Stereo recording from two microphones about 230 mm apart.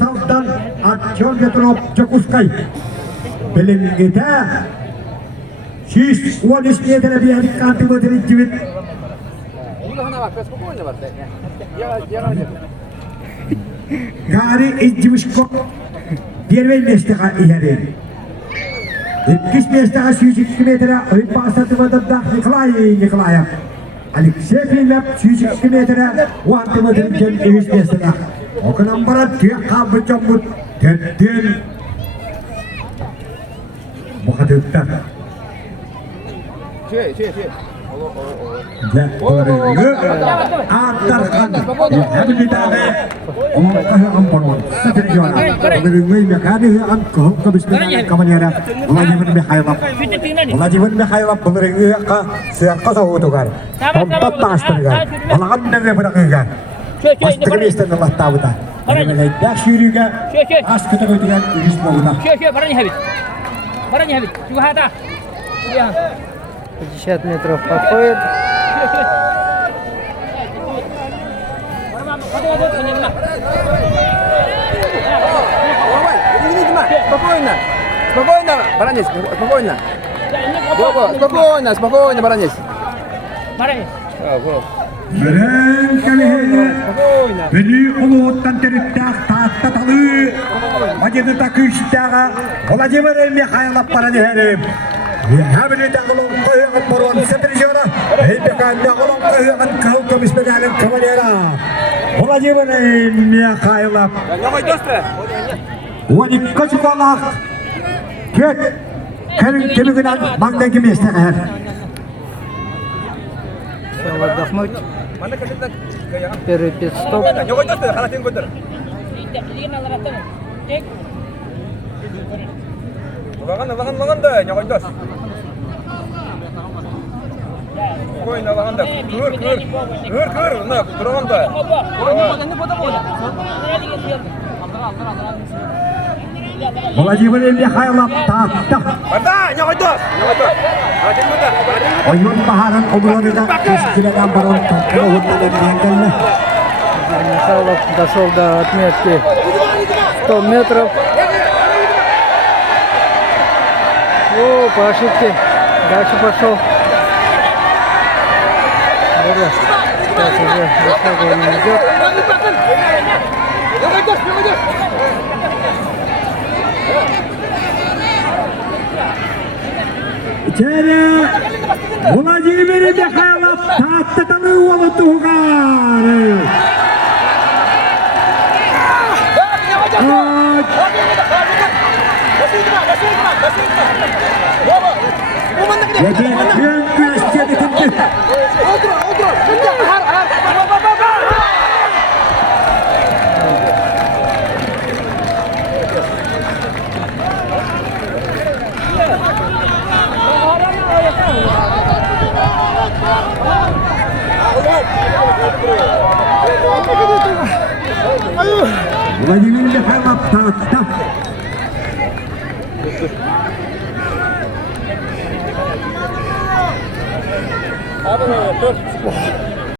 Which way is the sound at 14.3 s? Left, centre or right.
Right.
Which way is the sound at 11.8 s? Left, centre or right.
Centre.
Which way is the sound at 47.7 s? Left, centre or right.
Right.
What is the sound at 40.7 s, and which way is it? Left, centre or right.
A man's voice, right.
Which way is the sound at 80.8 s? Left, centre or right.
Centre.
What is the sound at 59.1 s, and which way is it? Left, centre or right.
A man's voice, right.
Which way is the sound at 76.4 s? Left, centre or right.
Right.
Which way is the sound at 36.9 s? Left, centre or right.
Right.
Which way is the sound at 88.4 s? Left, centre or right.
Right.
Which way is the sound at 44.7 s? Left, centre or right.
Right.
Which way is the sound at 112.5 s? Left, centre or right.
Right.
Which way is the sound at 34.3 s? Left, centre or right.
Right.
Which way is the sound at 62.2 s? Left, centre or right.
Left.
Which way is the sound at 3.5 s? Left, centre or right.
Right.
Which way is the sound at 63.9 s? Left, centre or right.
Left.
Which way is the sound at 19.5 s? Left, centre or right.
Right.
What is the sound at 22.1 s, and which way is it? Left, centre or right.
A man's voice, right.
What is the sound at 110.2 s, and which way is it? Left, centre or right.
Speech, left.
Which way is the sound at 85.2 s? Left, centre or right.
Right.